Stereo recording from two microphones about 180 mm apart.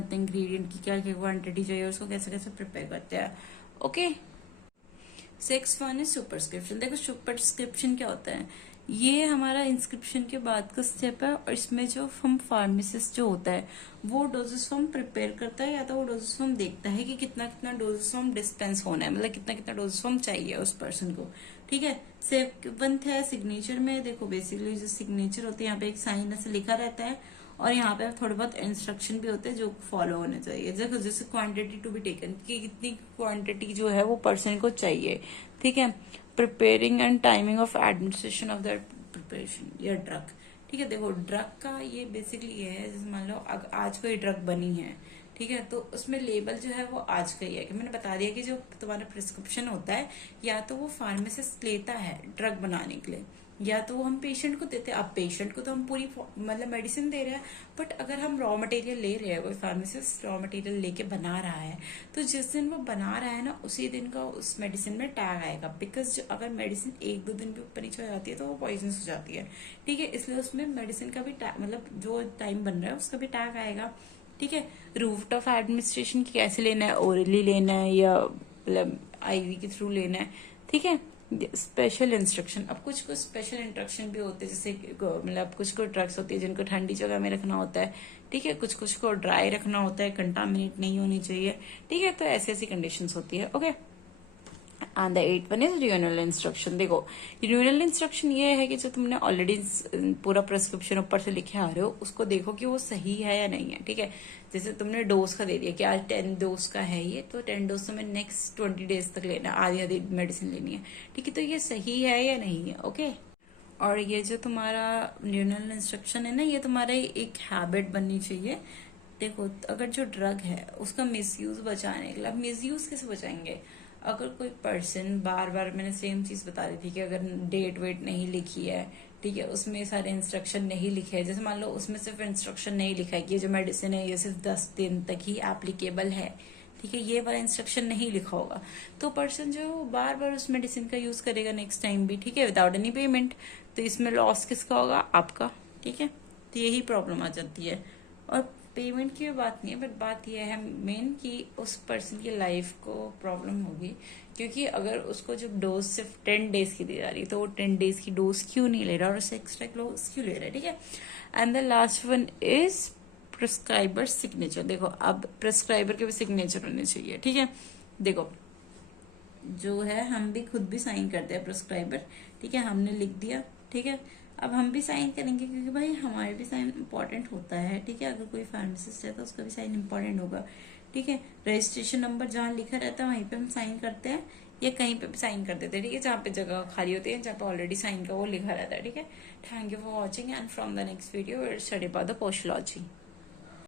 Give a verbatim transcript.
Ingredient की क्या क्या क्वांटिटी चाहिए, उसको कैसे कैसे प्रिपेयर करते हैं। Okay, six one is superscription. देखो सुपरस्क्रिप्शन क्या होता है, ये हमारा इंस्क्रिप्शन के बाद का स्टेप है और इसमें जो हम फार्मासिस्ट जो होता है वो डोजेस फॉर्म प्रिपेयर करता है या तो वो डोजेस फॉर्म देखता है कि कितना कितना डोजेस फॉर्म डिस्पेंस होना है, मतलब कितना कितना डोजेस फॉर्म चाहिए उस पर्सन को। ठीक है, सेवंथ है सिग्नेचर में। देखो बेसिकली जो सिग्नेचर होती है यहाँ पे एक साइन ऐसे लिखा रहता है और यहाँ पे थोड़े बहुत इंस्ट्रक्शन भी होते हैं जो फॉलो होने चाहिए। देखो जैसे क्वांटिटी टू बी टेकन कि कितनी क्वांटिटी जो है वो पर्सन को चाहिए। ठीक है, preparing and timing of administration of that preparation या ड्रग। ठीक है, देखो ड्रग का ये बेसिकली ये है, जैसे मान लो आज कोई ड्रग बनी है, ठीक है, तो उसमें लेबल जो है वो आज का ही है कि मैंने बता दिया कि जो तुम्हारा प्रिस्क्रिप्शन होता है या तो वो फार्मासिस्ट लेता है ड्रग बनाने के लिए या तो वो हम पेशेंट को देते हैं। अब पेशेंट को तो हम पूरी मतलब मेडिसिन दे रहे हैं, बट अगर हम रॉ मटेरियल ले रहे हैं, कोई फार्मासिस्ट रॉ मटेरियल लेके बना रहा है तो जिस दिन वो बना रहा है ना उसी दिन का उस मेडिसिन में टैग आएगा, बिकॉज अगर मेडिसिन एक दो दिन भी ऊपर नीचे हो जाती है तो वो पॉइजनस हो जाती है। ठीक है, इसलिए उसमें मेडिसिन का भी टैग मतलब जो टाइम बन रहा है उसका भी टैग आएगा। ठीक है, रूट ऑफ एडमिनिस्ट्रेशन कैसे लेना है, ओरली लेना है या मतलब आईवी के थ्रू लेना है। ठीक है, स्पेशल इंस्ट्रक्शन। अब कुछ कुछ स्पेशल इंस्ट्रक्शन भी होते हैं, जैसे मतलब कुछ कुछ ड्रग्स होती है जिनको ठंडी जगह में रखना होता है। ठीक है, कुछ कुछ को ड्राई रखना होता है, कंटामिनेट नहीं होनी चाहिए। ठीक है, तो ऐसी ऐसी कंडीशंस होती है। Okay, and the eight one is renewal instruction. देखो रिन्यूअल इंस्ट्रक्शन ये है कि जो तुमने ऑलरेडी पूरा प्रिस्क्रिप्शन ऊपर से लिखे आ रहे हो उसको देखो कि वो सही है या नहीं है। ठीक है, जैसे तुमने डोज का दे दिया कि आज टेन डोज का है ये, तो टेन डोज तुम्हें नेक्स्ट ट्वेंटी डेज तक लेना, आधी आधी मेडिसिन लेनी है। ठीक है, तो ये सही है या नहीं है। ओके, और ये जो तुम्हारा रिन्यूअल इंस्ट्रक्शन है ना, ये तुम्हारा एक हैबिट बननी चाहिए। देखो अगर जो ड्रग है उसका मिसयूज बचाने के लिए, मिसयूज कैसे बचाएंगे, अगर कोई पर्सन बार बार, मैंने सेम चीज बता दी थी कि अगर डेट वेट नहीं लिखी है, ठीक है, उसमें सारे इंस्ट्रक्शन नहीं लिखे हैं, जैसे मान लो उसमें सिर्फ इंस्ट्रक्शन नहीं लिखा है कि ये जो मेडिसिन है ये सिर्फ दस दिन तक ही एप्लीकेबल है, ठीक है, ये वाला इंस्ट्रक्शन नहीं लिखा होगा तो पर्सन जो बार बार उस मेडिसिन का यूज करेगा नेक्स्ट टाइम भी, ठीक है, विदाउट एनी पेमेंट। तो इसमें लॉस किसका होगा, आपका। ठीक है, तो यही प्रॉब्लम आ जाती है। और पेमेंट की बात नहीं है, बट बात यह है मेन कि उस पर्सन की लाइफ को प्रॉब्लम होगी, क्योंकि अगर उसको जो डोज सिर्फ टेन डेज की दी जा रही है तो वो टेन डेज की डोज क्यों नहीं ले रहा और उससे एक्स्ट्रा डोज क्यों ले रहा है। ठीक है, and the last one is prescriber signature. देखो अब प्रिस्क्राइबर के भी सिग्नेचर होने चाहिए। ठीक है, देखो जो है हम भी खुद भी साइन करते हैं प्रिस्क्राइबर, ठीक है, हमने लिख दिया, ठीक है, अब हम भी साइन करेंगे क्योंकि भाई हमारे भी साइन इम्पोर्टेंट होता है। ठीक है, अगर कोई फार्मासिस्ट है तो उसका भी साइन इम्पोर्टेंट होगा। ठीक है, रजिस्ट्रेशन नंबर जहाँ लिखा रहता है वहीं पे हम साइन करते हैं या कहीं पे भी साइन कर देते हैं। ठीक है, जहाँ पे जगह खाली होती है, जहाँ पे ऑलरेडी साइन का वो लिखा रहता है। ठीक है, thank you for watching and from the next video study about the पोस्टोलॉजी।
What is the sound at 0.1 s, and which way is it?
A woman's voice, 75° left (ahead or behind).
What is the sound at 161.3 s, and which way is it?
A woman's voice, 50° left (ahead or behind).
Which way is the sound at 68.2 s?
65° left (ahead or behind).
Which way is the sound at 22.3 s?
70° left (ahead or behind).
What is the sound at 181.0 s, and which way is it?
A woman's voice, 65° left (ahead or behind).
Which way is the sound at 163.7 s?
70° left (ahead or behind).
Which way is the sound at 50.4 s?
60° left (ahead or behind).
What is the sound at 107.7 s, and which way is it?
A woman's voice, 50° left (ahead or behind).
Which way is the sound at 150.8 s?
60° left (ahead or behind).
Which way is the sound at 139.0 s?
45° left (ahead or behind).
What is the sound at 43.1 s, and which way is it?
A woman's voice, 60° left (ahead or behind).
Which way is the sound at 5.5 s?
60° left (ahead or behind).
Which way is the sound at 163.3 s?
45° left (ahead or behind).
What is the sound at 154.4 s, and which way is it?
A woman's voice, 50° left (ahead or behind).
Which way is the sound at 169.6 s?
65° left (ahead or behind).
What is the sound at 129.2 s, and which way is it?
A woman's voice, 60° left (ahead or behind).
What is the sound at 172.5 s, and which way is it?
A woman's voice, 65° left (ahead or behind).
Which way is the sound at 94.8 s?
30° left (ahead or behind).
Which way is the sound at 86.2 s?
45° left (ahead or behind).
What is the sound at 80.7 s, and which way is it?
A woman's voice, 35° left (ahead or behind).